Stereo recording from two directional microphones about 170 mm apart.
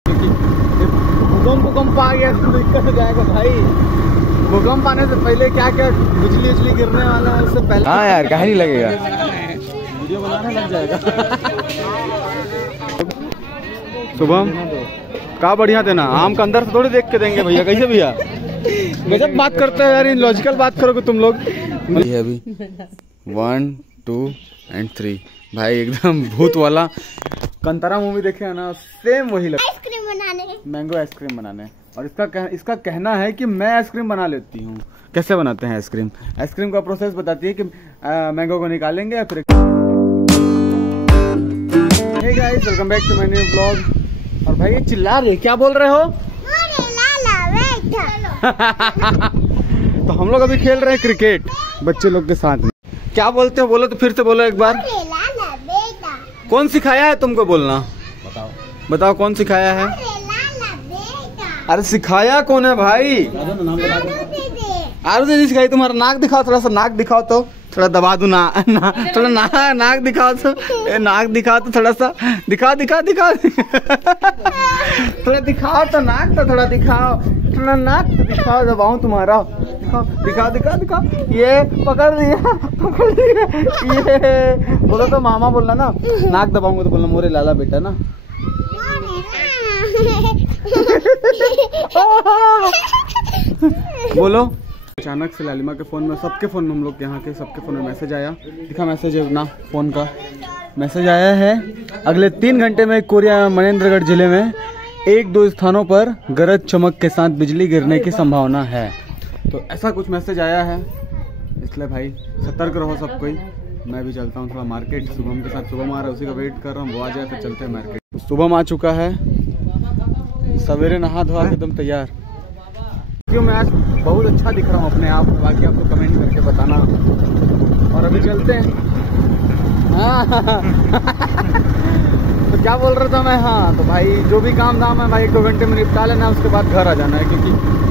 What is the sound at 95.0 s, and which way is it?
Speech, 15° left (ahead or behind).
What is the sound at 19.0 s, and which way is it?
Speech, 35° left (ahead or behind).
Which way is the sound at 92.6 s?
40° left (ahead or behind).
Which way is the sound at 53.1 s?
15° left (ahead or behind).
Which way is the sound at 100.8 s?
Centre (ahead or behind).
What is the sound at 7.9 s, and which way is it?
Speech, 10° left (ahead or behind).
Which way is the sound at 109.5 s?
25° left (ahead or behind).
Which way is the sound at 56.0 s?
Centre (ahead or behind).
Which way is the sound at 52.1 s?
35° right (ahead or behind).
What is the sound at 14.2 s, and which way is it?
Speech, 15° left (ahead or behind).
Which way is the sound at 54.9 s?
25° left (ahead or behind).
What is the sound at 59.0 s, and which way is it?
A man's voice, 5° right (ahead or behind).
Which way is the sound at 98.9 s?
40° left (ahead or behind).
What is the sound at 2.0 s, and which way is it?
Speech, 20° left (ahead or behind).